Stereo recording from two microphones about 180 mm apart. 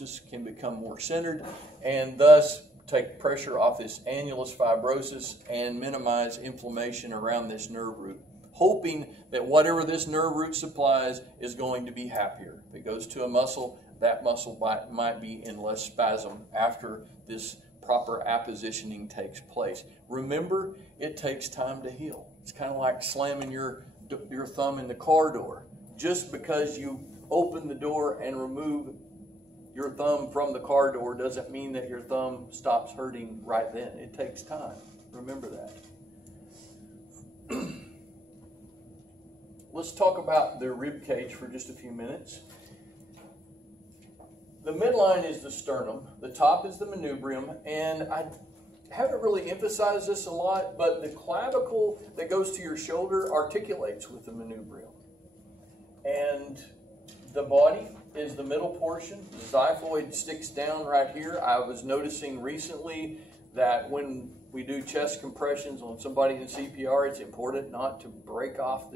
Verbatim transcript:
can become more centered and thus take pressure off this annulus fibrosus and minimize inflammation around this nerve root, hoping that whatever this nerve root supplies is going to be happier. If it goes to a muscle, that muscle might be in less spasm after this proper appositioning takes place. Remember, it takes time to heal. It's kind of like slamming your, your thumb in the car door. Just because you open the door and remove your thumb from the car door doesn't mean that your thumb stops hurting right then. It takes time. Remember that. Let's talk about the rib cage for just a few minutes. The midline is the sternum, the top is the manubrium, and I haven't really emphasized this a lot, but the clavicle that goes to your shoulder articulates with the manubrium. And the body is the middle portion. The xiphoid sticks down right here. I was noticing recently that when we do chest compressions on somebody in C P R, it's important not to break off the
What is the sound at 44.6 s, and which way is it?
Speech, 10° right (ahead or behind).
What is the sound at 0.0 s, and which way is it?
A man's voice, 35° right (ahead or behind).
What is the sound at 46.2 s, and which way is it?
Speech, 10° right (ahead or behind).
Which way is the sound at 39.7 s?
10° right (ahead or behind).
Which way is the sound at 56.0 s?
5° right (ahead or behind).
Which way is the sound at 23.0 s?
30° right (ahead or behind).